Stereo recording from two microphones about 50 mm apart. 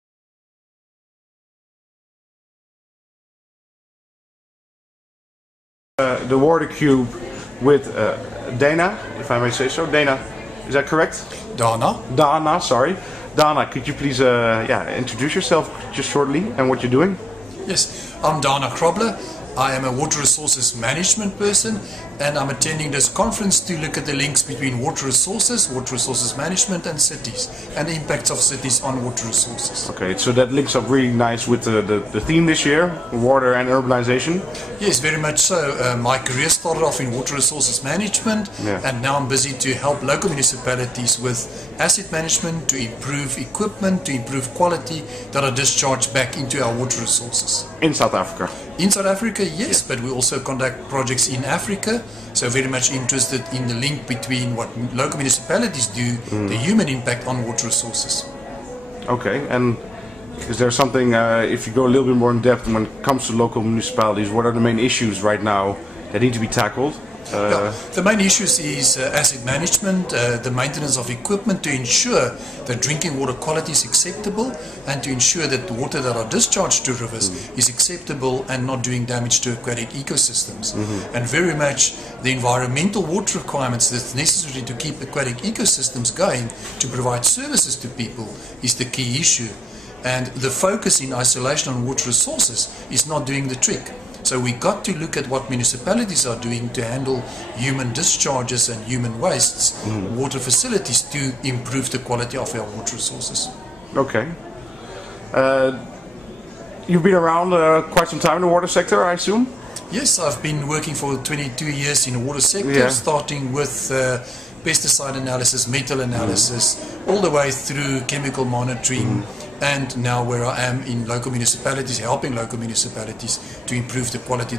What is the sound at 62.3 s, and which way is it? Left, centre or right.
Speech, centre.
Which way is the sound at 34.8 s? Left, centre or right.
Centre.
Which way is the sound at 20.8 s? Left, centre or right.
Centre.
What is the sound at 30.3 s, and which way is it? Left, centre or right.
Speech, centre.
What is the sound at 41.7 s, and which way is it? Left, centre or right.
Speech, centre.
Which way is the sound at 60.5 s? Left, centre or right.
Right.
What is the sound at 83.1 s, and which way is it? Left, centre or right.
Speech, centre.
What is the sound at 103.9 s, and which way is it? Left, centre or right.
Speech, centre.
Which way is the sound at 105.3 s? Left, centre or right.
Centre.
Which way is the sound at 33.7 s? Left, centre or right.
Centre.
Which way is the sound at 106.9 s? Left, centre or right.
Centre.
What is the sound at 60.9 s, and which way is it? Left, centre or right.
Speech, centre.